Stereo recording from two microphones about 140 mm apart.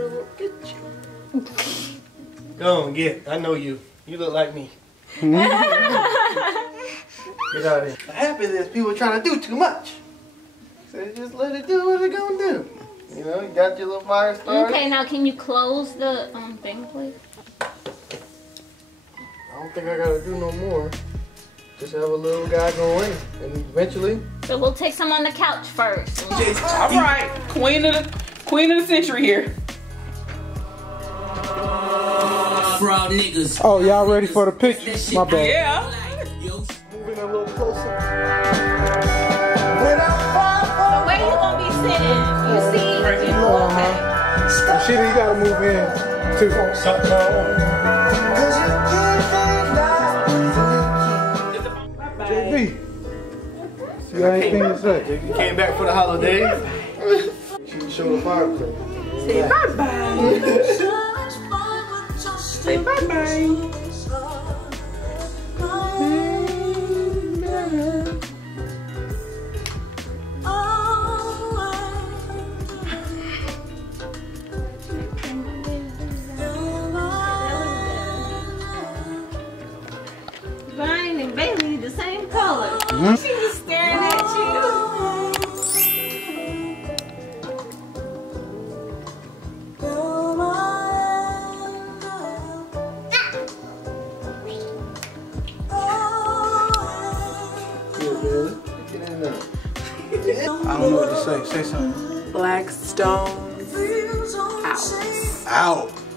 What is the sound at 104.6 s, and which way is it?
Music, centre (ahead or behind).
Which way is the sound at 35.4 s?
5° left (ahead or behind).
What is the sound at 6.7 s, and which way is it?
Speech, 5° left (ahead or behind).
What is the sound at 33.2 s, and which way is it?
Speech, 5° left (ahead or behind).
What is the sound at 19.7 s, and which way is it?
Speech, 5° right (ahead or behind).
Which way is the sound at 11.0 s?
Centre (ahead or behind).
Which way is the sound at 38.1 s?
10° left (ahead or behind).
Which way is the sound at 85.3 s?
Centre (ahead or behind).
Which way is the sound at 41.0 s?
Centre (ahead or behind).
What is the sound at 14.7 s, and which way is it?
Speech, 25° left (ahead or behind).